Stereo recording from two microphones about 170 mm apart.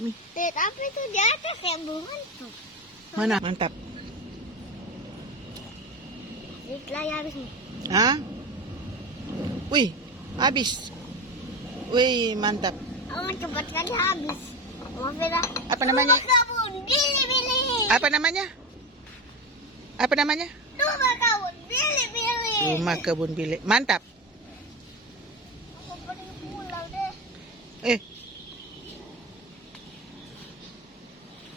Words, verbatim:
Tet, apa itu di atas yang berbentuk? Mana? Mantap. Setelah habis nih. Hah? Wih, habis. Wih, mantap. Oh, cepat sekali habis. Oh, apa namanya? Kabun, bili-bili. Apa namanya? Apa namanya? Rumah kebun bili-bili. Rumah kebun bili. Mantap. Aku pergi pulang deh. Eh.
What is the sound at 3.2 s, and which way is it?
Speech, centre (ahead or behind).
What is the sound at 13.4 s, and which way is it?
A child's voice, 10° left (ahead or behind).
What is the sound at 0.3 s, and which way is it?
Speech, 50° left (ahead or behind).